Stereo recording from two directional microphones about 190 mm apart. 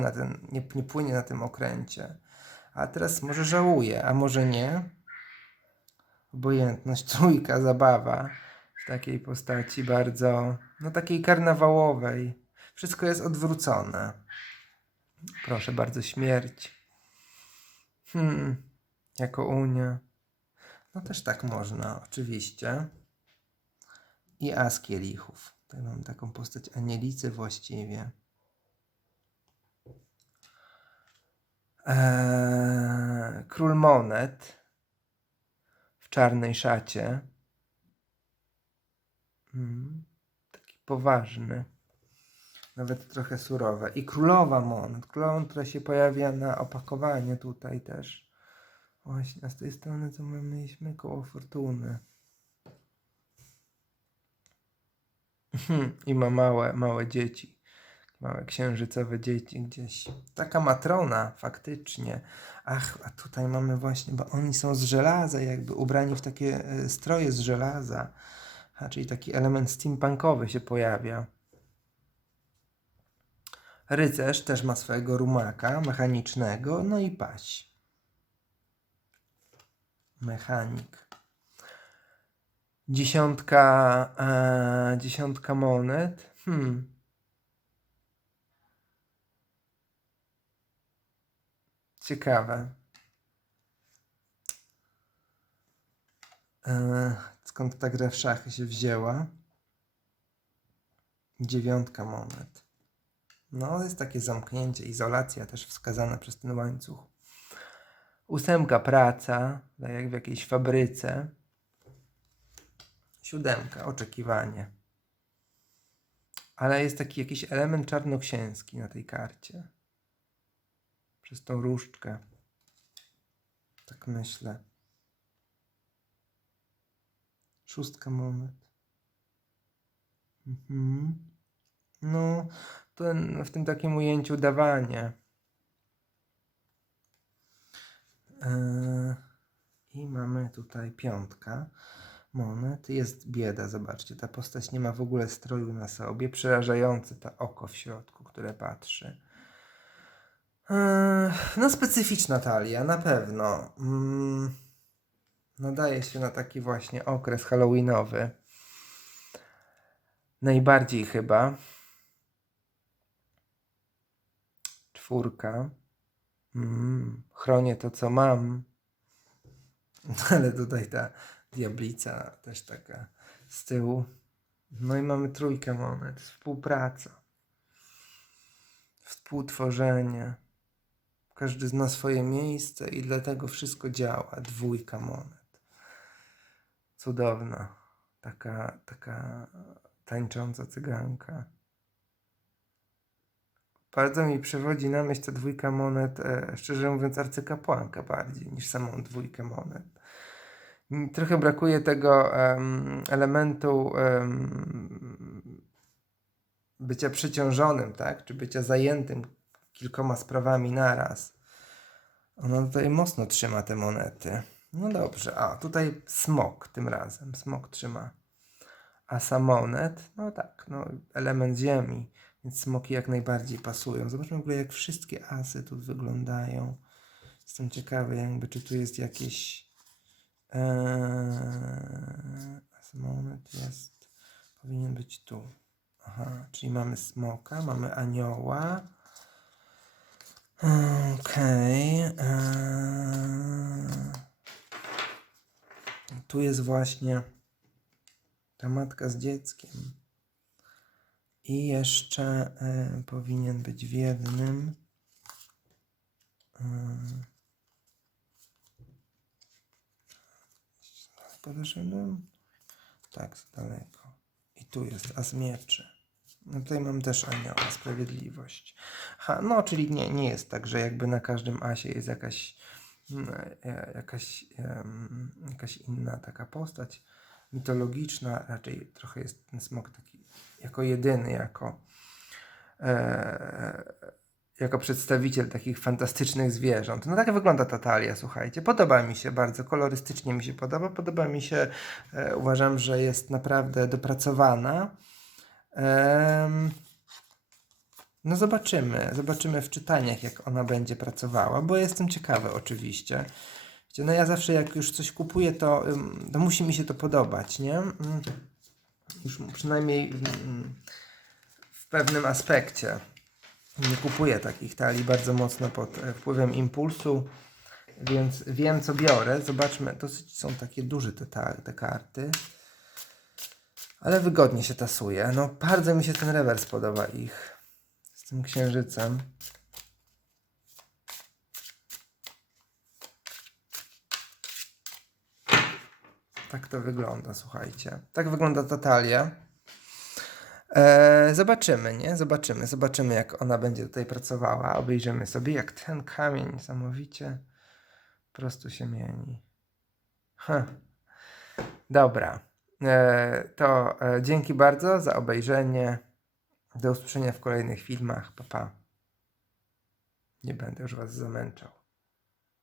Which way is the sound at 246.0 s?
35° right (ahead or behind).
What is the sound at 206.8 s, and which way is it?
Speech, centre (ahead or behind).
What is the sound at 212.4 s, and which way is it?
Speech, 45° right (ahead or behind).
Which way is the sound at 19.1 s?
10° right (ahead or behind).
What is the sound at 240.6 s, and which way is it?
Speech, 50° right (ahead or behind).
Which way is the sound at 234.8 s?
35° right (ahead or behind).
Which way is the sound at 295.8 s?
30° right (ahead or behind).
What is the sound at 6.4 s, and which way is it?
Speech, 20° right (ahead or behind).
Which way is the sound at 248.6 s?
10° right (ahead or behind).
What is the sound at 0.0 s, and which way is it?
Speech, 20° right (ahead or behind).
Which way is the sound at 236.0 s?
30° right (ahead or behind).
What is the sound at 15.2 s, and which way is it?
Speech, 5° right (ahead or behind).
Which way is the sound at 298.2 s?
30° right (ahead or behind).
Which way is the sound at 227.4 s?
35° right (ahead or behind).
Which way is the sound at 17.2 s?
5° right (ahead or behind).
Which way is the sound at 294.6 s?
30° right (ahead or behind).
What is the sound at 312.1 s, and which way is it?
Speech, centre (ahead or behind).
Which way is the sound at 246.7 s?
15° right (ahead or behind).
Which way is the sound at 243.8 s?
25° right (ahead or behind).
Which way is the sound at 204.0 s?
10° right (ahead or behind).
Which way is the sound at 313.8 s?
25° right (ahead or behind).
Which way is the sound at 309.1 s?
20° left (ahead or behind).